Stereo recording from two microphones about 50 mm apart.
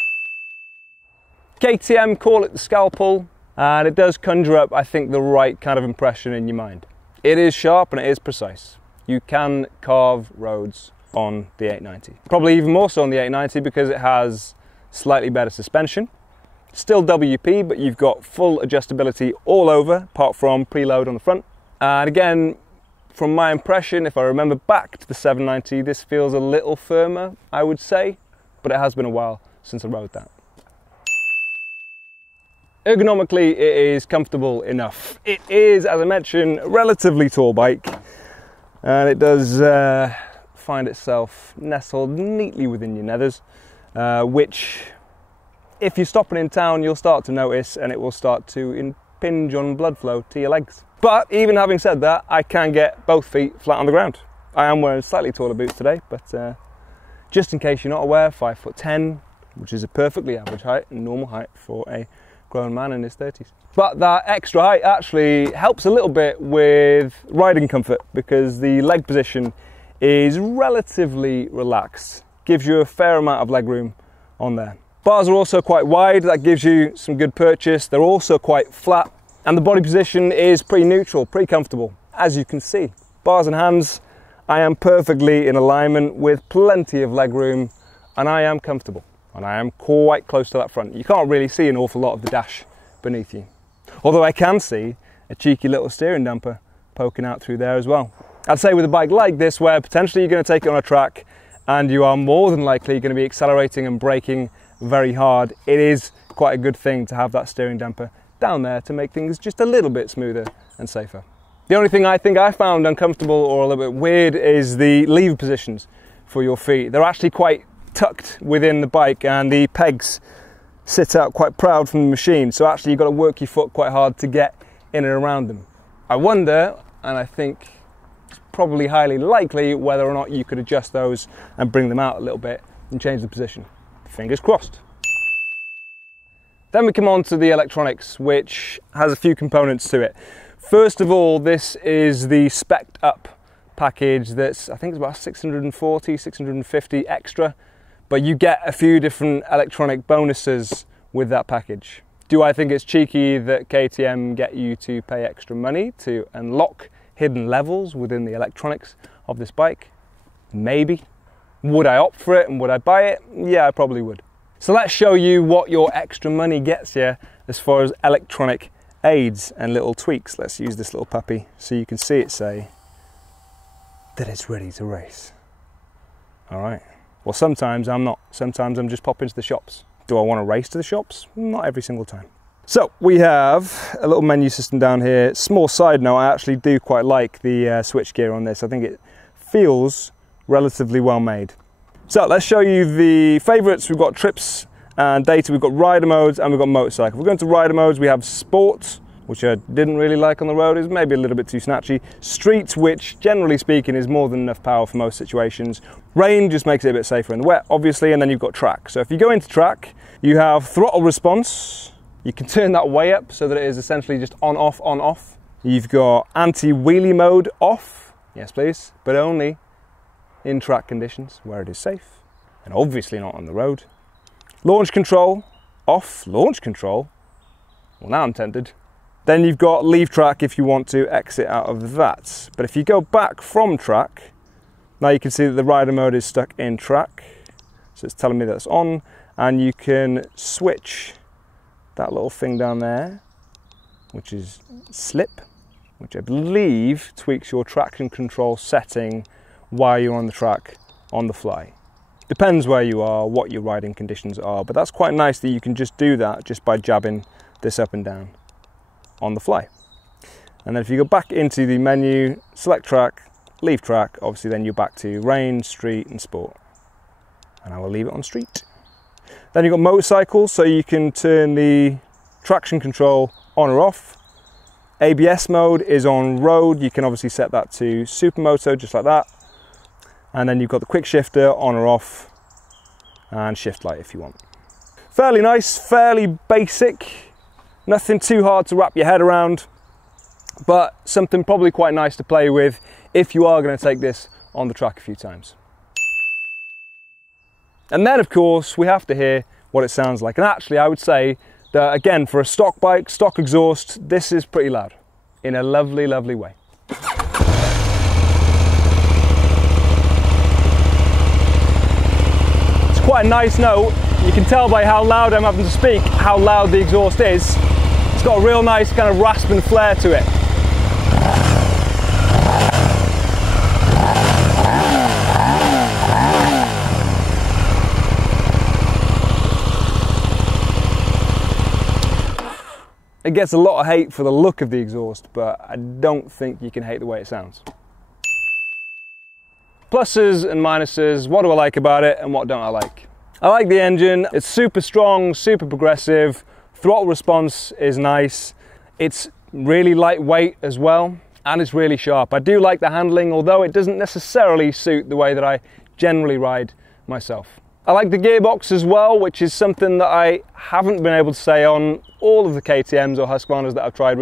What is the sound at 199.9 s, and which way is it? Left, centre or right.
Speech, left.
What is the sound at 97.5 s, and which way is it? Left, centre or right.
Speech, centre.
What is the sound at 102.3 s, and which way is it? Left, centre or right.
Speech, left.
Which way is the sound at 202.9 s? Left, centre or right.
Left.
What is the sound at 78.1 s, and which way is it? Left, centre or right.
Speech, left.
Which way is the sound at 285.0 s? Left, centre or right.
Centre.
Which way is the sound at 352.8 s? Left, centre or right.
Centre.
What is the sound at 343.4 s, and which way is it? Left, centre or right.
A man's voice, centre.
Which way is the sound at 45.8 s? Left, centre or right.
Left.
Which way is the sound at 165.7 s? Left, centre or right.
Centre.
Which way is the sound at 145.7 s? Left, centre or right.
Left.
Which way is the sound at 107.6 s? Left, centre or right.
Centre.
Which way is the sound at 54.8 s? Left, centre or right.
Left.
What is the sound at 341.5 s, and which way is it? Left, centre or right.
Speech, centre.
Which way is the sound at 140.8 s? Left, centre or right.
Centre.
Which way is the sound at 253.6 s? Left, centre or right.
Centre.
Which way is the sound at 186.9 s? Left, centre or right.
Centre.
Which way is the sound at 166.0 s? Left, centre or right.
Left.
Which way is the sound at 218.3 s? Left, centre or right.
Left.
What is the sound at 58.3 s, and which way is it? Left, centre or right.
Speech, centre.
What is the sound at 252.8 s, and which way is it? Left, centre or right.
Speech, centre.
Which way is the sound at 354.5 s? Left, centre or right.
Centre.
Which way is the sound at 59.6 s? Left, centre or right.
Left.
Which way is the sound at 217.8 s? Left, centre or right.
Left.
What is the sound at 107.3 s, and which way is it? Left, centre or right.
Speech, left.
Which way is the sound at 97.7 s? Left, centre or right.
Left.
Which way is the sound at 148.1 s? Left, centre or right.
Centre.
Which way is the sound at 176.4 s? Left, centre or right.
Centre.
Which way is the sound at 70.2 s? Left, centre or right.
Left.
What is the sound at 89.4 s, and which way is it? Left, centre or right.
Speech, left.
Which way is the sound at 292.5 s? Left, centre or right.
Centre.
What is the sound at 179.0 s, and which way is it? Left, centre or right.
Speech, left.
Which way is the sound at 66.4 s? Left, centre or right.
Centre.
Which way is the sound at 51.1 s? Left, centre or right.
Left.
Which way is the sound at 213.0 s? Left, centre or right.
Left.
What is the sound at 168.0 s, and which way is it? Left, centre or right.
Speech, centre.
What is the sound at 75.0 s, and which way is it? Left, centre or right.
Speech, left.